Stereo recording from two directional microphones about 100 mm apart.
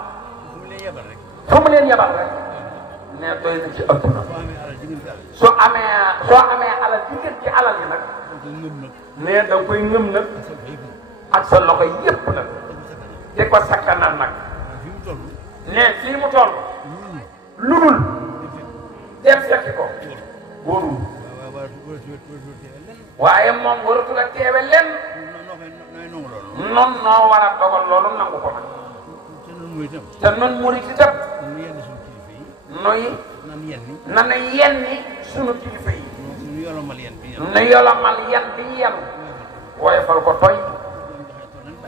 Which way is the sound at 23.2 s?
40° right (ahead or behind).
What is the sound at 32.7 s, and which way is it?
A man's voice, 40° right (ahead or behind).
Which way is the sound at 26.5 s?
40° right (ahead or behind).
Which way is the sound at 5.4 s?
45° right (ahead or behind).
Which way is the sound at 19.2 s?
40° right (ahead or behind).